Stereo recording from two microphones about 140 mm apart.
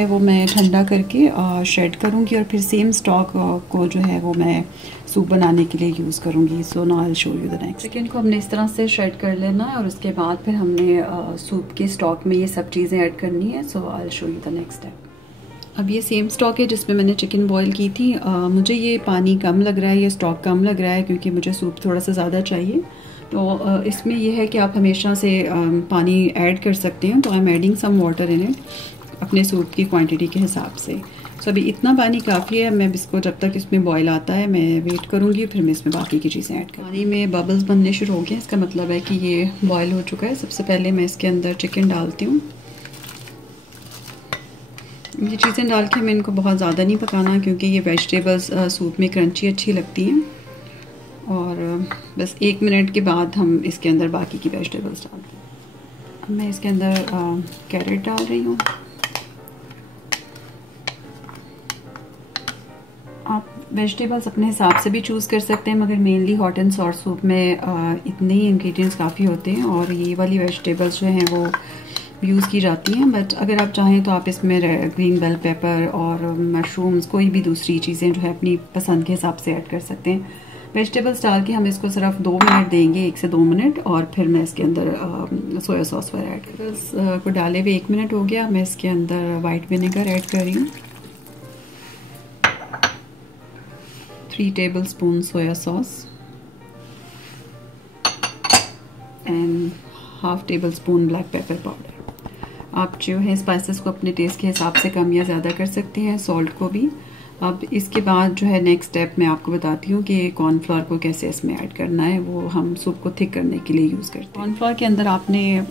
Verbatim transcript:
वो मैं ठंडा करके शेड करूँगी और फिर सेम स्टॉक को जो है वो मैं सूप बनाने के लिए यूज़ करूँगी। So now I will show you the next. Chicken को हमने इस तरह से शेड कर लेना है और उसके बाद फिर हमने सूप के स्टॉक में ये सब चीज़ें ऐड करनी है। सो I will show you the next step. अब ये सेम स्टॉक है जिसमें मैंने चिकन बॉईल की थी। आ, मुझे ये पानी कम लग रहा है, ये स्टॉक कम लग रहा है क्योंकि मुझे सूप थोड़ा सा ज़्यादा चाहिए। तो इसमें यह है कि आप हमेशा से पानी ऐड कर सकते हैं। तो I am adding some water in it अपने सूप की क्वांटिटी के हिसाब से। सो अभी इतना पानी काफ़ी है। मैं इसको जब तक इसमें बॉईल आता है मैं वेट करूँगी, फिर मैं इसमें बाकी की चीज़ें ऐड करूँगी। पानी में बबल्स बनने शुरू हो गए, इसका मतलब है कि ये बॉईल हो चुका है। सबसे पहले मैं इसके अंदर चिकन डालती हूँ। ये चीज़ें डाल के मैं इनको बहुत ज़्यादा नहीं पकाना क्योंकि ये वेजिटेबल्स सूप में क्रंची अच्छी लगती हैं। और बस एक मिनट के बाद हम इसके अंदर बाकी की वेजिटेबल्स डालते हैं। अब मैं इसके अंदर कैरेट डाल रही हूँ। आप वेजिटेबल्स अपने हिसाब से भी चूज़ कर सकते हैं, मगर mainly hot and sour soup में आ, इतने ही इंग्रेडिएंट्स काफ़ी होते हैं और ये वाली वेजिटेबल्स जो हैं वो यूज़ की जाती हैं। बट अगर आप चाहें तो आप इसमें ग्रीन बेल पेपर और मशरूम्स, कोई भी दूसरी चीज़ें जो है अपनी पसंद के हिसाब से ऐड कर सकते हैं। वेजिटेबल्स डाल के हम इसको सिर्फ दो मिनट देंगे, एक से दो मिनट, और फिर मैं इसके अंदर सोया सॉस वगैरह ऐड कर को डाले हुए एक मिनट हो गया। मैं इसके अंदर वाइट विनेगर ऐड कर रही हूँ, three table spoon soya sauce and half table spoon black pepper powder. आप जो है स्पाइसेस को अपने टेस्ट के हिसाब से कम या ज़्यादा कर सकते हैं, सॉल्ट को भी। अब इसके बाद जो है नेक्स्ट स्टेप मैं आपको बताती हूँ कि कॉर्नफ्लोर को कैसे इसमें ऐड करना है। वो हम सूप को थिक करने के लिए यूज़ करते हैं। कॉर्नफ्लोर के अंदर आपने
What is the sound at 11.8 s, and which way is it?
Speech, 40° right (ahead or behind).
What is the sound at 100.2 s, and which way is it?
Speech, 55° left (ahead or behind).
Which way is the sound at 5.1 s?
55° right (ahead or behind).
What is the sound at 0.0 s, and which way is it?
Speech, 50° right (ahead or behind).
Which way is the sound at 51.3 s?
55° left (ahead or behind).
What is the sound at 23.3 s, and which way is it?
Speech, 60° left (ahead or behind).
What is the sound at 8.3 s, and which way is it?
Speech, 35° right (ahead or behind).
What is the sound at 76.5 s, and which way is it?
Speech, 75° left (ahead or behind).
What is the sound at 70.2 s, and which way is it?
Dishes, 65° left (ahead or behind).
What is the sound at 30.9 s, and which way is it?
Speech, 50° left (ahead or behind).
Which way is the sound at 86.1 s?
50° left (ahead or behind).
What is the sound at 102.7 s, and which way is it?
Speech, 70° left (ahead or behind).